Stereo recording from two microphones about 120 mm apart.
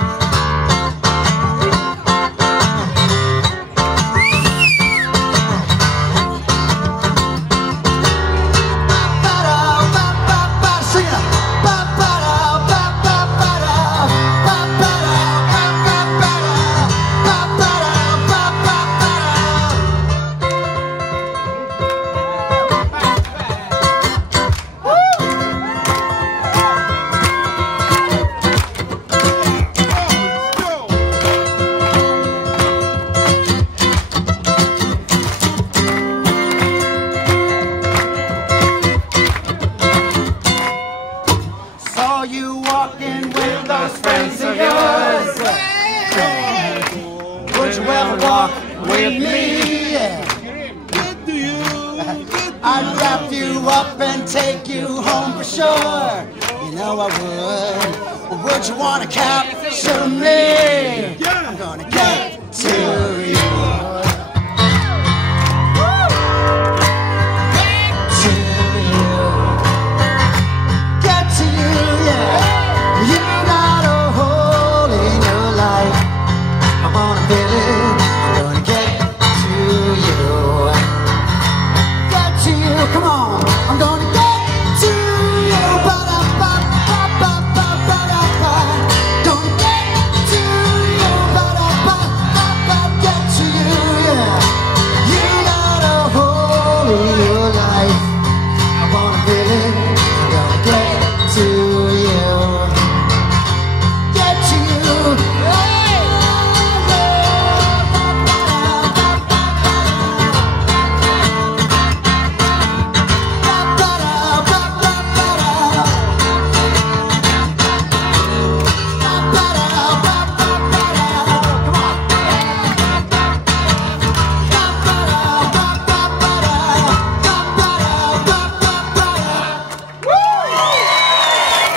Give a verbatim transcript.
With me, good to you, good to I'd wrap you up and take you home for sure. You know I would. Would you want to capture me? I'm gonna get to you. Come on, I'm gonna get to you. Ba-da-ba-ba-ba-ba-ba-ba. Gonna get to you. Ba-da-ba-ba-ba. Get to you, yeah. You got a hole in your life. I wanna feel it. I'm gonna get to you. Get to you.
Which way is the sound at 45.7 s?
90° left.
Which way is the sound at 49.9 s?
5° left (ahead or behind).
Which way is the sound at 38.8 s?
60° left (ahead or behind).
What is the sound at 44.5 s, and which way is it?
A capella, 10° left (ahead or behind).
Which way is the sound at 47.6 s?
10° left (ahead or behind).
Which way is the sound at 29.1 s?
55° left (ahead or behind).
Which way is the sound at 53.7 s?
5° left (ahead or behind).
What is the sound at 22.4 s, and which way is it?
Music, 15° right (ahead or behind).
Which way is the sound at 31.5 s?
60° left (ahead or behind).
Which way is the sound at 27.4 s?
5° right (ahead or behind).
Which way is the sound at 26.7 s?
20° right (ahead or behind).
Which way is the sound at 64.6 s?
5° right (ahead or behind).